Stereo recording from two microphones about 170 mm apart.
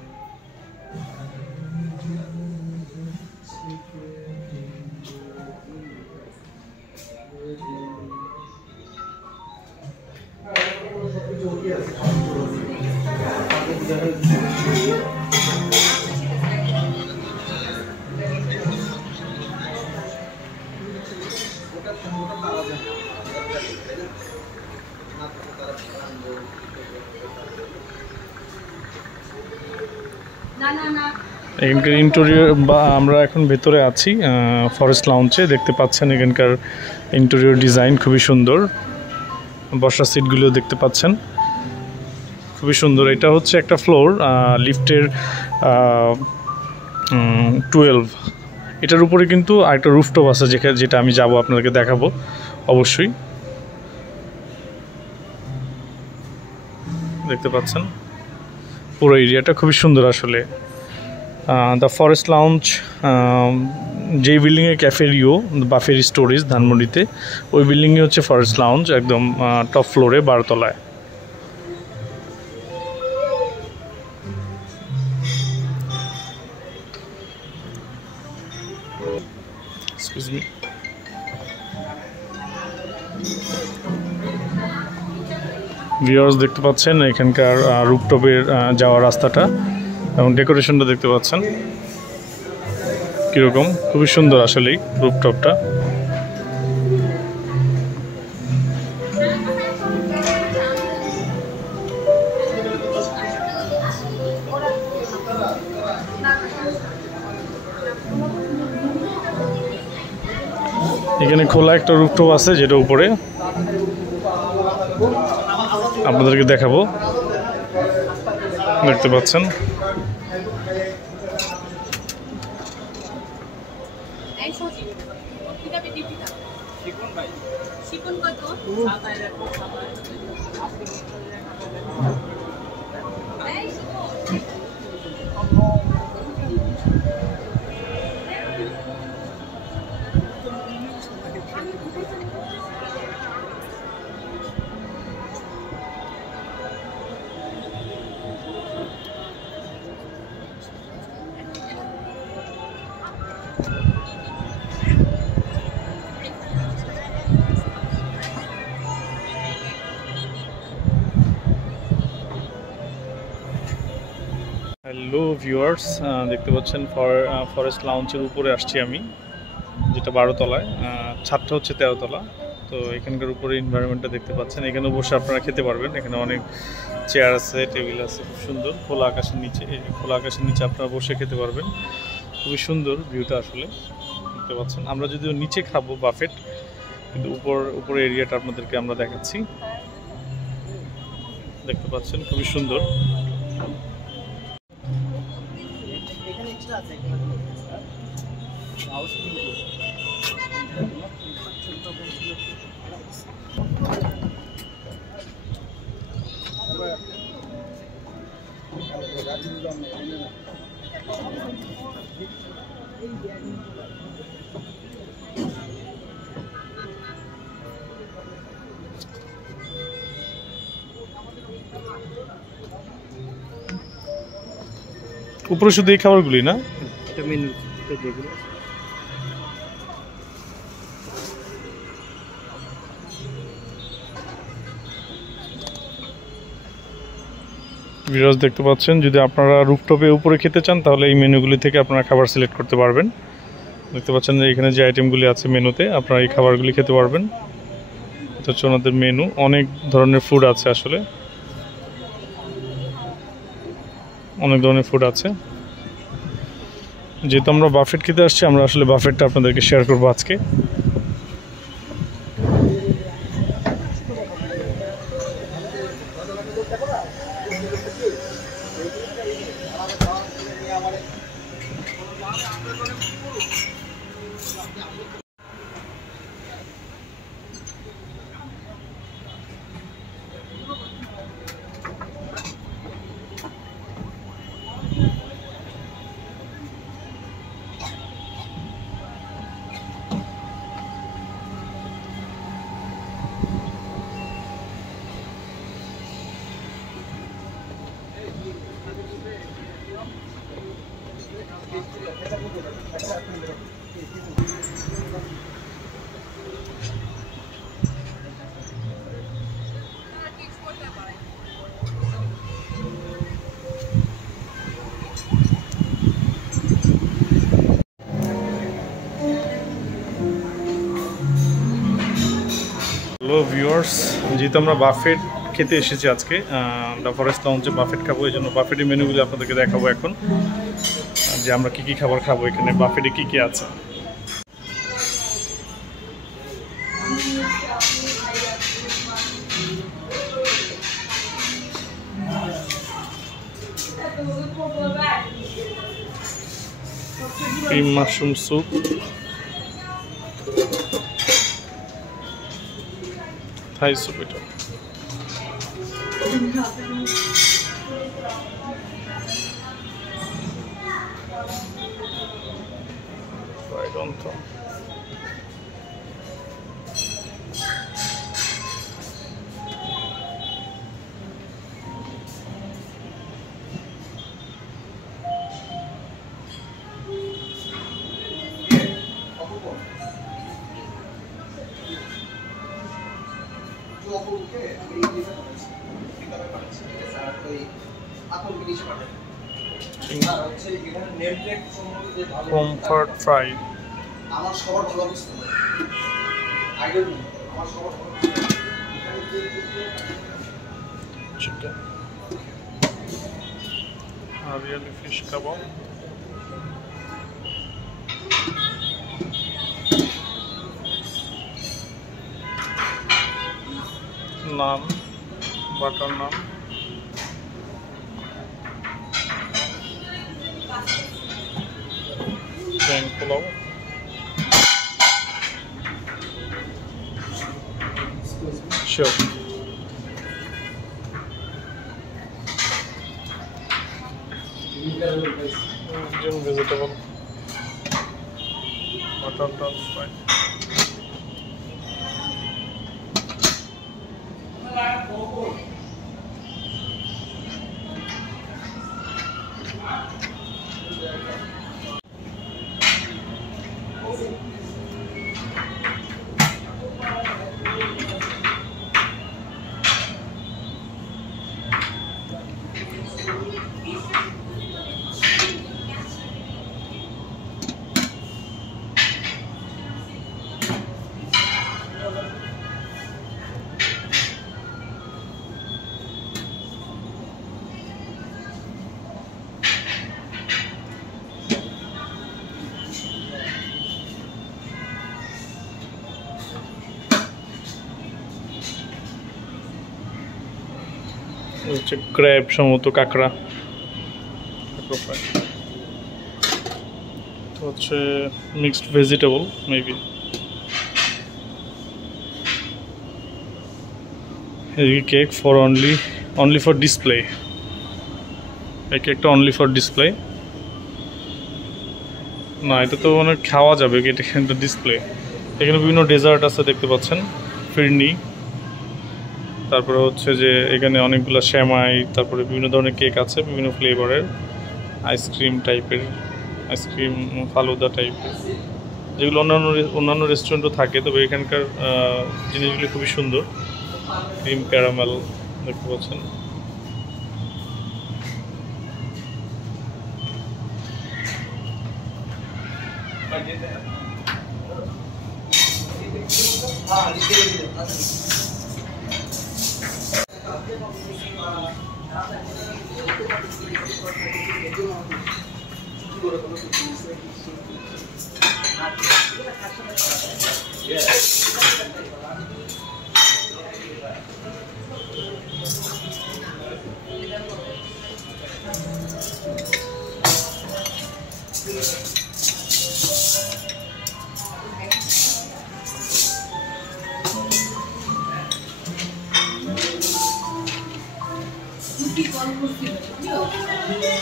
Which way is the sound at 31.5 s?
5° left (ahead or behind).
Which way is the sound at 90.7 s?
5° left (ahead or behind).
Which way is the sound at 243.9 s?
10° right (ahead or behind).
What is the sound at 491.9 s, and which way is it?
Speech, centre (ahead or behind).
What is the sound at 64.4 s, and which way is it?
Speech, 15° left (ahead or behind).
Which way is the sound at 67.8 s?
20° left (ahead or behind).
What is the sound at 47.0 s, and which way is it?
Speech, 15° left (ahead or behind).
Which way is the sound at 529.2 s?
Centre (ahead or behind).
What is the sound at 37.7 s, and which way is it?
Speech, 15° left (ahead or behind).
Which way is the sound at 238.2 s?
Centre (ahead or behind).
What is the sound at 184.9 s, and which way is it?
Speech, centre (ahead or behind).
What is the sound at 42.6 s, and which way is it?
Speech, 10° left (ahead or behind).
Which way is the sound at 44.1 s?
15° left (ahead or behind).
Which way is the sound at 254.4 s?
5° right (ahead or behind).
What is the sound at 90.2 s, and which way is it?
Speech, 10° right (ahead or behind).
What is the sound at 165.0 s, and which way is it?
Speech, centre (ahead or behind).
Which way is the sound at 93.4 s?
5° right (ahead or behind).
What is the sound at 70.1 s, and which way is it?
Speech, 10° left (ahead or behind).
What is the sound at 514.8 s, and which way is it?
Speech, 10° left (ahead or behind).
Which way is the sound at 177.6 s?
10° left (ahead or behind).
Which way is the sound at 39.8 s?
10° left (ahead or behind).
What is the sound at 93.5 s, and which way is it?
Speech, 5° right (ahead or behind).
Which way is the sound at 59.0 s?
5° left (ahead or behind).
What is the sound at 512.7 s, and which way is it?
Speech, 5° left (ahead or behind).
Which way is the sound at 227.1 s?
5° left (ahead or behind).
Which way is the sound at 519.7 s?
Centre (ahead or behind).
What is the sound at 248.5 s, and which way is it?
Speech, 5° right (ahead or behind).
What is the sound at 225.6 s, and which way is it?
Speech, 10° right (ahead or behind).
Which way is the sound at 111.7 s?
20° left (ahead or behind).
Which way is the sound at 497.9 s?
Centre (ahead or behind).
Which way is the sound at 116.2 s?
10° left (ahead or behind).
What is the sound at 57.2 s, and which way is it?
Speech, 5° left (ahead or behind).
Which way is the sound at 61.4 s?
10° right (ahead or behind).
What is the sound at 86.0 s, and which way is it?
Speech, 10° left (ahead or behind).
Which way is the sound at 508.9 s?
Centre (ahead or behind).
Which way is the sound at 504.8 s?
Centre (ahead or behind).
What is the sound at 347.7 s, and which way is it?
Speech, centre (ahead or behind).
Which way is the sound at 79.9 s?
Centre (ahead or behind).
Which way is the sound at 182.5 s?
10° right (ahead or behind).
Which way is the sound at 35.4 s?
10° left (ahead or behind).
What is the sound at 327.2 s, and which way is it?
Speech, centre (ahead or behind).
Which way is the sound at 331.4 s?
5° left (ahead or behind).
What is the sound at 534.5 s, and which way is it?
Speech, 5° left (ahead or behind).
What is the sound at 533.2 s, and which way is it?
Speech, centre (ahead or behind).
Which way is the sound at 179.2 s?
Centre (ahead or behind).